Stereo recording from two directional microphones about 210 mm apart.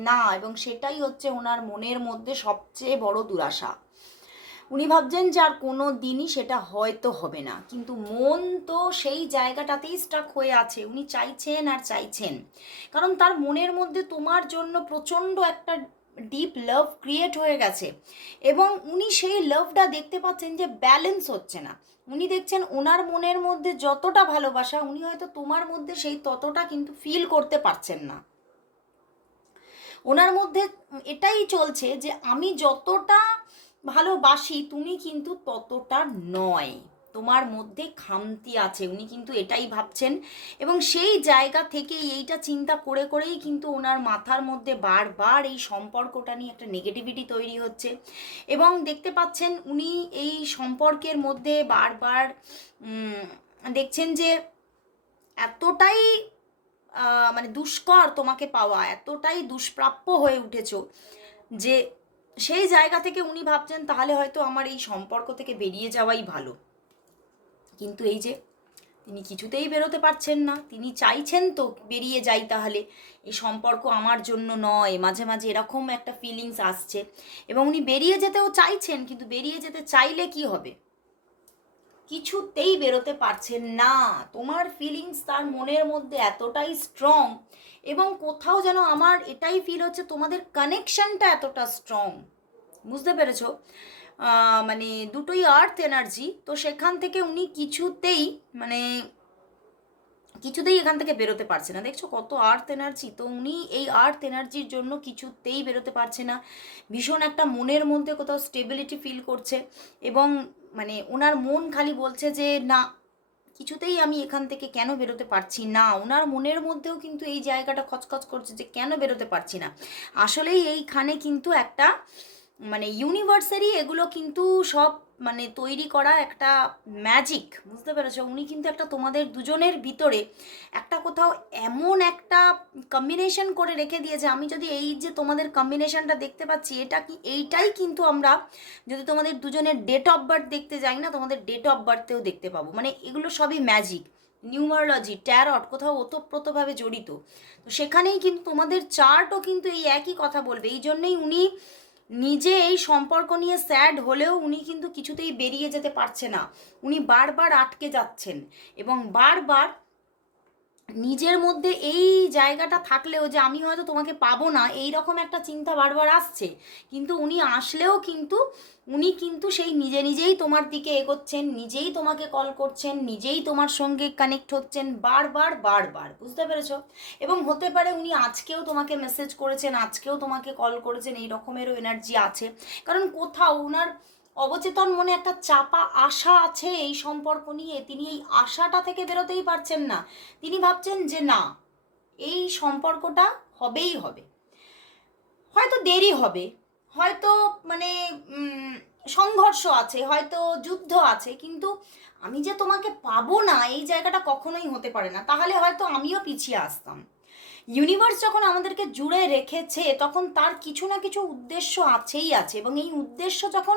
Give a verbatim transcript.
না, এবং সেটাই হচ্ছে ওনার মনের মধ্যে সবচেয়ে বড় দুরাশা। উনি ভাবছেন যে আর কোনো দিনই সেটা হয়তো হবে না, কিন্তু মন তো সেই জায়গাটাতেই স্টাক হয়ে আছে। উনি চাইছেন আর চাইছেন, কারণ তার মনের মধ্যে তোমার জন্য প্রচণ্ড একটা ডিপ লাভ ক্রিয়েট হয়ে গেছে, এবং উনি সেই লাভটা দেখতে পাচ্ছেন যে ব্যালেন্স হচ্ছে না। উনি দেখছেন ওনার মনের মধ্যে যতটা ভালোবাসা, উনি হয়তো তোমার মধ্যে সেই ততটা কিন্তু ফিল করতে পারছেন না। ওনার মধ্যে এটাই চলছে যে আমি যতটা ভালোবাসি তুমি কিন্তু ততটা নয়, তোমার মধ্যে খামতি আছে। উনি কিন্তু এটাই ভাবছেন, এবং সেই জায়গা থেকে এইটা চিন্তা করে করেই কিন্তু ওনার মাথার মধ্যে বারবার এই সম্পর্কটা নিয়ে একটা নেগেটিভিটি তৈরি হচ্ছে। এবং দেখতে পাচ্ছেন উনি এই সম্পর্কের মধ্যে বারবার দেখছেন যে এতটাই মানে দুষ্কর তোমাকে পাওয়া, এতটাই দুষ্প্রাপ্য হয়ে উঠেছ যে সেই জায়গা থেকে উনি ভাবছেন তাহলে হয়তো আমার এই সম্পর্ক থেকে বেরিয়ে যাওয়াই ভালো। কিন্তু এই যে তিনি কিছুতেই বেরোতে পারছেন না। তিনি চাইছেন তো বেরিয়ে যাই, তাহলে এই সম্পর্ক আমার জন্য নয়, মাঝে মাঝে এরকম একটা ফিলিংস আসছে, এবং উনি বেরিয়ে যেতেও চাইছেন, কিন্তু বেরিয়ে যেতে চাইলে কি হবে, কিছুতেই বেরোতে পারছেন না। তোমার ফিলিংস তার মনের মধ্যে এতটাই স্ট্রং, এবং কোথাও যেন আমার এটাই ফিল হচ্ছে তোমাদের কানেকশনটা এতটা স্ট্রং, বুঝতে পেরেছো? মানে দুটোই আর্থ এনার্জি, তো সেখান থেকে উনি কিছুতেই মানে কিছুতেই এখান থেকে বেরোতে পারছে না। দেখছো কত আর্থ এনার্জি, তো উনি এই আর্থ এনার্জির জন্য কিছুতেই বেরোতে পারছে না। ভীষণ একটা মনের মধ্যে কোথাও স্টেবিলিটি ফিল করছে, এবং মানে ওনার মন খালি বলছে যে না, কিছুতেই আমি এখান থেকে কেন বেরোতে পারছি না। ওনার মনের মধ্যেও কিন্তু এই জায়গাটা খচখচ করছে যে কেন বেরোতে পারছি না। আসলেই এইখানে কিন্তু একটা মানে ইউনিভার্সেরই এগুলো কিন্তু সব মানে তৈরি করা একটা ম্যাজিক, বুঝতে পেরেছো? উনি কিন্তু একটা তোমাদের দুজনের ভিতরে একটা কোথাও এমন একটা কম্বিনেশন করে রেখে দিয়েছে। আমি যদি এই যে তোমাদের কম্বিনেশনটা দেখতে পাচ্ছি, এটা কি এইটাই কিন্তু আমরা যদি তোমাদের দুজনের ডেট অফ বার্থ দেখতে যাই না, তোমাদের ডেট অফ বার্থেও দেখতে পাবো। মানে এগুলো সবই ম্যাজিক, নিউমারোলজি, ট্যারট কোথাও ওতপ্রোতভাবে জড়িত। তো সেখানেই কিন্তু তোমাদের চার্টও কিন্তু এই একই কথা বলবে। এই জন্যই উনি নিজে এই সম্পর্ক নিয়ে স্যাড হলেও উনি কিন্তু কিছুতেই বেরিয়ে যেতে পারছে না। উনি বারবার আটকে যাচ্ছেন, এবং বারবার নিজের মধ্যে এই জায়গাটা থাকলেও যে আমি হয়তো তোমাকে পাবো না, এই রকম একটা চিন্তা বারবার আসছে। কিন্তু উনি আসলেও কিন্তু উনি কিন্তু সেই নিজে নিজেই তোমার দিকে এগোচ্ছেন, নিজেই তোমাকে কল করছেন, নিজেই তোমার সঙ্গে কানেক্ট হচ্ছেন বারবার বারবার, বুঝতে পেরেছো? এবং হতে পারে উনি আজকেও তোমাকে মেসেজ করেছেন, আজকেও তোমাকে কল করেছেন, এই রকমেরও এনার্জি আছে। কারণ কোথাও ওনার অবচেতন মনে একটা চাপা আশা আছে এই সম্পর্ক নিয়ে। তিনি এই আশাটা থেকে বেরোতেই পারছেন না। তিনি ভাবছেন যে না, এই সম্পর্কটা হবেই হবে, হয়তো দেরি হবে, হয়তো মানে সংঘর্ষ আছে, হয়তো যুদ্ধ আছে, কিন্তু আমি যে তোমাকে পাবো না এই জায়গাটা কখনোই হতে পারে না। তাহলে হয়তো আমিও পিছিয়ে আসতাম। ইউনিভার্স যখন আমাদেরকে জুড়ে রেখেছে তখন তার কিছু না কিছু উদ্দেশ্য আছেই আছে, এবং এই উদ্দেশ্য যখন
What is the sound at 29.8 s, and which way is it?
A woman's voice, 40° left (ahead or behind).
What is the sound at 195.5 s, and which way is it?
A woman's voice, 35° left (ahead or behind).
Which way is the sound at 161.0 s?
50° left (ahead or behind).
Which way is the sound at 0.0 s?
15° left (ahead or behind).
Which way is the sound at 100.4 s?
50° left (ahead or behind).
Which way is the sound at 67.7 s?
40° left (ahead or behind).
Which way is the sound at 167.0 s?
50° left (ahead or behind).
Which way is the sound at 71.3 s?
40° left (ahead or behind).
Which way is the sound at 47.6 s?
45° left (ahead or behind).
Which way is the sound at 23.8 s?
30° left (ahead or behind).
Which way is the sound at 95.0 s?
50° left (ahead or behind).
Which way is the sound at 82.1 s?
30° left (ahead or behind).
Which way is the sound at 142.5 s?
50° left (ahead or behind).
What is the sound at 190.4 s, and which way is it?
A woman's voice, 30° left (ahead or behind).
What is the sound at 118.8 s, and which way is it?
Speech, 45° left (ahead or behind).